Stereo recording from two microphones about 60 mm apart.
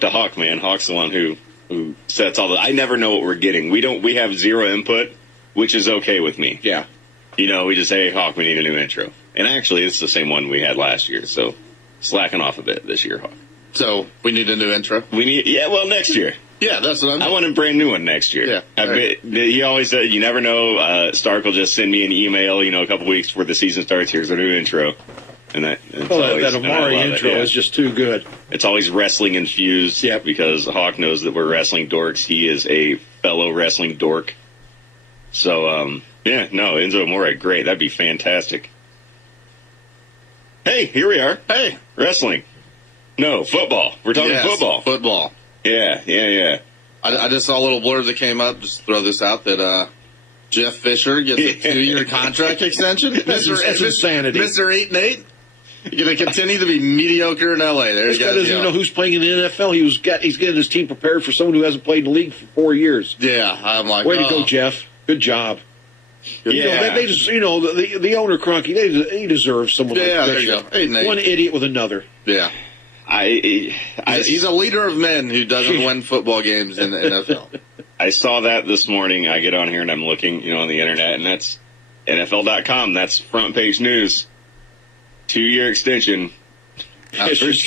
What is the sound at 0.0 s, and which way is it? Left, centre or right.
A man's voice, left.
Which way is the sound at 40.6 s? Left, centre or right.
Left.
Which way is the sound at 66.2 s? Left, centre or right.
Left.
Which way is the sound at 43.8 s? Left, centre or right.
Left.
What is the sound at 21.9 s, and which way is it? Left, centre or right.
Speech, left.